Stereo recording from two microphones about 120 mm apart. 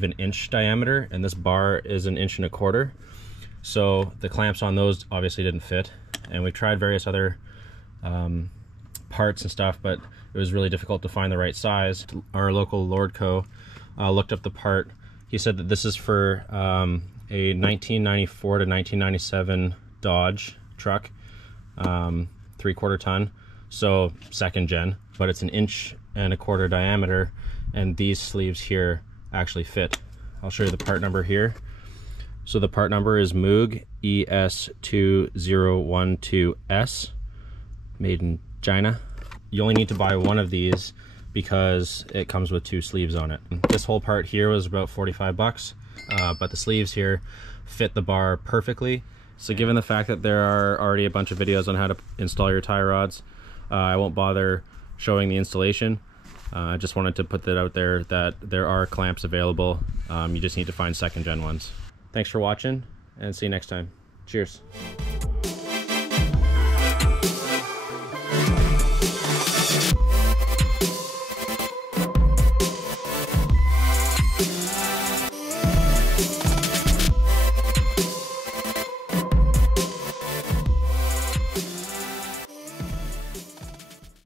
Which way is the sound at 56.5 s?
25° left (ahead or behind).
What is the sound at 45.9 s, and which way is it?
Cutlery, centre (ahead or behind).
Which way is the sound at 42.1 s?
25° left (ahead or behind).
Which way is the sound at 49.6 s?
25° left (ahead or behind).